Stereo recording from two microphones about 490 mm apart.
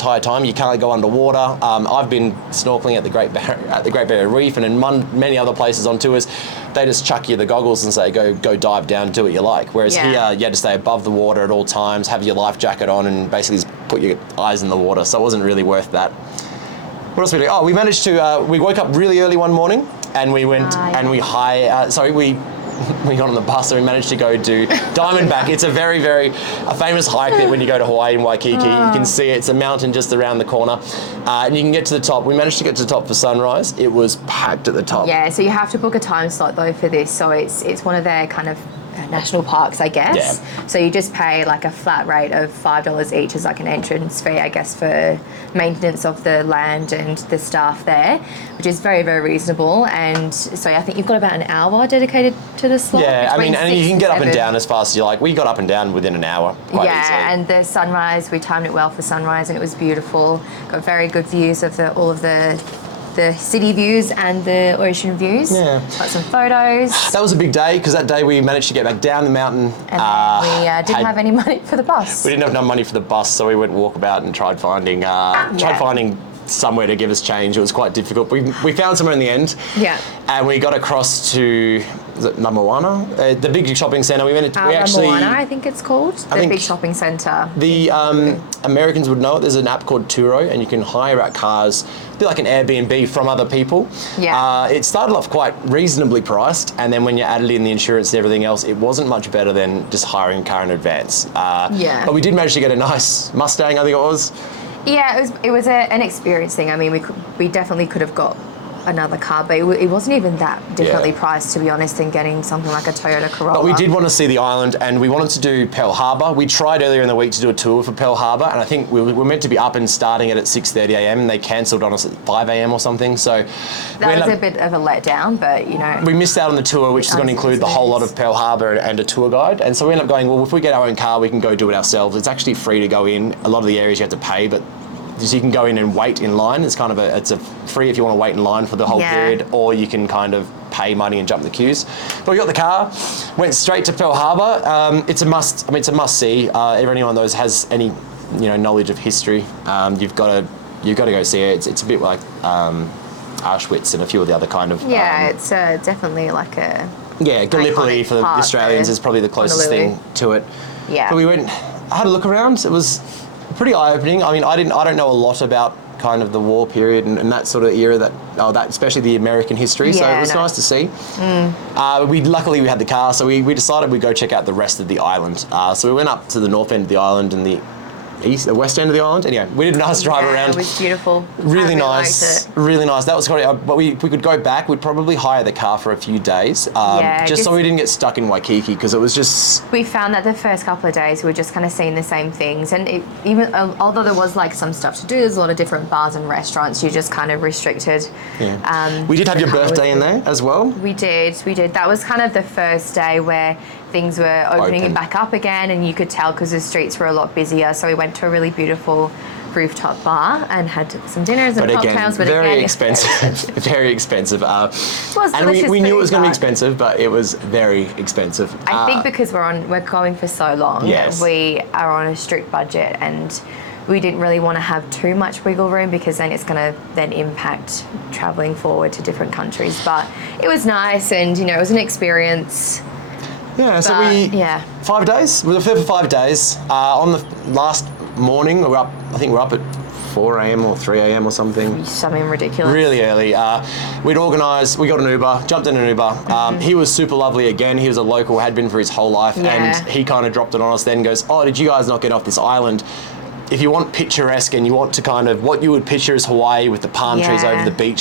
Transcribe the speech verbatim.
entire time. You can't go underwater. Um, I've been snorkeling at the Great Barrier, at the Great Barrier Reef and in mon- many other places on tours. They just chuck you the goggles and say, go go dive down, do what you like. Whereas yeah. here, you had to stay above the water at all times, have your life jacket on and basically just put your eyes in the water. So it wasn't really worth that. What else did we do? Oh, we managed to, uh, we woke up really early one morning and we went ah, yeah. and we high, uh, sorry, we we got on the bus and we managed to go do Diamondback. It's a very, very a famous hike that when you go to Hawaii in Waikiki, oh. you can see it. It's a mountain just around the corner. Uh, and you can get to the top. We managed to get to the top for sunrise. It was packed at the top. Yeah, so you have to book a time slot though for this. So it's it's one of their kind of national parks, I guess. Yeah. So you just pay like a flat rate of five dollars each as like an entrance fee, I guess, for maintenance of the land and the staff there, which is very, very reasonable. And so I think you've got about an hour dedicated to the slot. Yeah, I mean, and you can get up and down as fast as you like. We got up and down within an hour quite yeah, easily. Yeah, and the sunrise, we timed it well for sunrise and it was beautiful. Got very good views of the all of the the city views and the ocean views. Yeah. Got some photos. That was a big day because that day we managed to get back down the mountain. And uh, we uh, didn't had, have any money for the bus. We didn't have enough money for the bus, so we went walkabout and tried finding uh, yeah. tried finding somewhere to give us change. It was quite difficult. We we found somewhere in the end. Yeah. And we got across to is it Momoana? Uh, the big shopping centre. We went. Uh, we actually. Momoana, I think it's called. The big shopping centre. The um, Americans would know it. There's an app called Turo, and you can hire out cars. Be like an Airbnb from other people. Yeah. Uh, it started off quite reasonably priced, and then when you added in the insurance and everything else, it wasn't much better than just hiring a car in advance. Uh, yeah. But we did manage to get a nice Mustang, I think it was. Yeah, it was. It was a, an experience thing. I mean, we could, we definitely could have got another car, but it, w- it wasn't even that differently yeah. priced, to be honest, than getting something like a Toyota Corolla. But we did want to see the island, and we wanted to do Pearl Harbor. We tried earlier in the week to do a tour for Pearl Harbor, and I think we were meant to be up and starting it at six thirty a.m. and they cancelled on us at five a.m. or something. So that was up, a bit of a letdown, but you know, we missed out on the tour, which is going to include the whole lot of Pearl Harbor and a tour guide. And so we ended up going, well, if we get our own car, we can go do it ourselves. It's actually free to go in. A lot of the areas you have to pay, but so you can go in and wait in line. It's kind of a, it's a free if you want to wait in line for the whole yeah. period, or you can kind of pay money and jump the queues. But we got the car, went straight to Pearl Harbor. Um, it's a must, I mean, it's a must see. Uh, if anyone of those has any, you know, knowledge of history, um, you've got to, you've got to go see it. It's, it's a bit like um, Auschwitz and a few of the other kind of. Yeah, um, it's uh, definitely like a. Yeah, Gallipoli for the Australians is probably the closest Honolulu. thing to it. Yeah. But we went, I had a look around. It was pretty eye-opening. I mean, I didn't. I don't know a lot about kind of the war period and, and that sort of era, that oh, that especially the American history. Yeah, so it was no. nice to see. Mm. Uh, we luckily we had the car, so we, we decided we'd go check out the rest of the island. Uh, so we went up to the north end of the island and the east, the west end of the island. Anyway, we did a nice drive yeah, around. It was beautiful. Really, really nice. Really nice. That was great. But we, if we could go back, we'd probably hire the car for a few days, um, yeah, just so we didn't get stuck in Waikiki, because it was just. We found that the first couple of days we were just kind of seeing the same things, and it, even uh, although there was like some stuff to do, there's a lot of different bars and restaurants. You just kind of restricted. Yeah. Um, we did have your birthday in there as well. We did. We did. That was kind of the first day where things were opening Open. back up again, and you could tell because the streets were a lot busier. So we went to a really beautiful rooftop bar and had some dinners and but cocktails. Again, but very again, expensive. Very expensive. Uh, it was and we, we knew it was going to be expensive, but it was very expensive. I uh, think because we're on, we're going for so long. Yes. We are on a strict budget, and we didn't really want to have too much wiggle room, because then it's going to then impact travelling forward to different countries. But it was nice, and you know, it was an experience. Yeah, so but, we, yeah. five days, we were there for five days. Uh, on the last morning, we were up, I think we were up at four a.m. or three a.m. or something. Something ridiculous. Really early. Uh, we'd organised, we got an Uber, jumped in an Uber. Um, mm-hmm. He was super lovely again. He was a local, had been for his whole life, yeah. and he kind of dropped it on us then, goes, oh, did you guys not get off this island? If you want picturesque and you want to kind of, what you would picture as Hawaii with the palm yeah. trees over the beach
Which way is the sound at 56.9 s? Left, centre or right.
Left.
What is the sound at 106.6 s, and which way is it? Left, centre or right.
A woman's voice, left.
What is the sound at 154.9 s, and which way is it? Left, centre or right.
A woman's voice, left.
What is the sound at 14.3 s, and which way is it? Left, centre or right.
Speech, right.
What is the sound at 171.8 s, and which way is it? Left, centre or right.
Speech, right.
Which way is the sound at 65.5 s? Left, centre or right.
Right.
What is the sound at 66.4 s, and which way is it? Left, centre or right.
A woman's voice, left.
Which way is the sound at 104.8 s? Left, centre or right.
Left.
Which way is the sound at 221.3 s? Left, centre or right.
Left.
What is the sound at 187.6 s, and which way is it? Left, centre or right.
Speech, right.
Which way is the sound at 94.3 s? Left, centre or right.
Right.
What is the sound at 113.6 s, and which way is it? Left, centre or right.
Speech, right.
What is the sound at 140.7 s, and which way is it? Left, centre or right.
Speech, right.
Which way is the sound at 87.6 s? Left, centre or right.
Right.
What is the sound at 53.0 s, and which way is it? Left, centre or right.
Speech, right.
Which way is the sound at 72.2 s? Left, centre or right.
Right.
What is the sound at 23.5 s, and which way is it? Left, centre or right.
Speech, right.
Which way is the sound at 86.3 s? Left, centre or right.
Right.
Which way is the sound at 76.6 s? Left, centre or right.
Right.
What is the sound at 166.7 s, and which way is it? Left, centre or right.
Speech, right.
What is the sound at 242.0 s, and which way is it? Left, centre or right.
A woman's voice, left.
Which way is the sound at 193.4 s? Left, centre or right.
Left.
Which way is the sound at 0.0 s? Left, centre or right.
Right.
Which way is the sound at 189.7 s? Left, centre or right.
Left.